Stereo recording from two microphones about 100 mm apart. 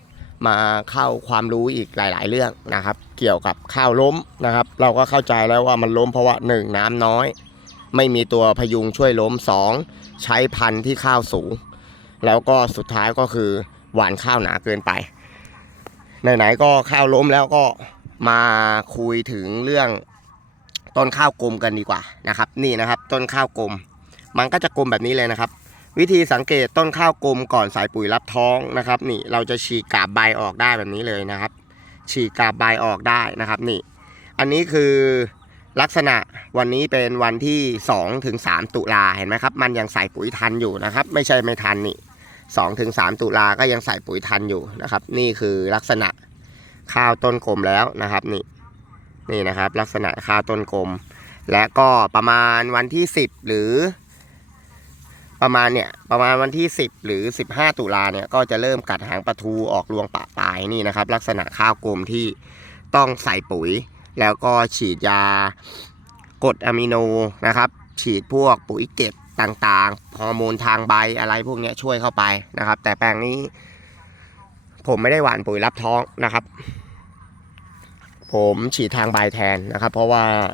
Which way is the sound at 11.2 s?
60° left (ahead or behind).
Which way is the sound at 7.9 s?
60° left (ahead or behind).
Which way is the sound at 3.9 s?
70° left (ahead or behind).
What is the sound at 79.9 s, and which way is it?
Speech, 70° left (ahead or behind).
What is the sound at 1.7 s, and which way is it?
Speech, 40° left (ahead or behind).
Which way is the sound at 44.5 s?
60° right (ahead or behind).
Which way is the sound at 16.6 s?
75° right (ahead or behind).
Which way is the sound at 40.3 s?
30° right (ahead or behind).